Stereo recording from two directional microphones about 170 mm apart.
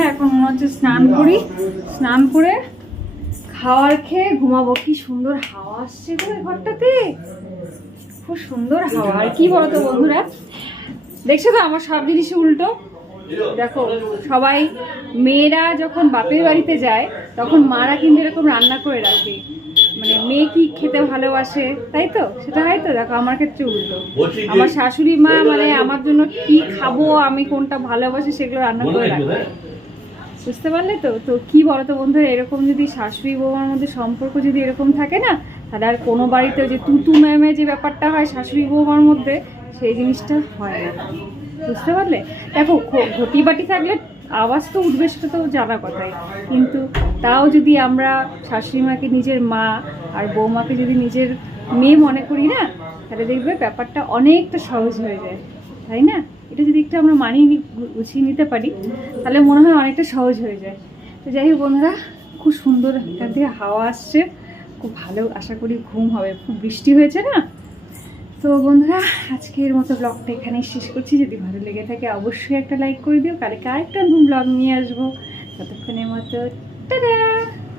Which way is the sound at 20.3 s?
15° right (ahead or behind).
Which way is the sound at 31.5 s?
15° right (ahead or behind).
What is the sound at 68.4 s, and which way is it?
A woman's voice, 15° right (ahead or behind).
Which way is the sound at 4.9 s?
15° right (ahead or behind).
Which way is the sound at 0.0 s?
5° right (ahead or behind).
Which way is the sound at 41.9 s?
15° right (ahead or behind).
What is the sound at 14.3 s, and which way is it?
A woman's voice, 15° right (ahead or behind).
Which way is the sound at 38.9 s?
15° right (ahead or behind).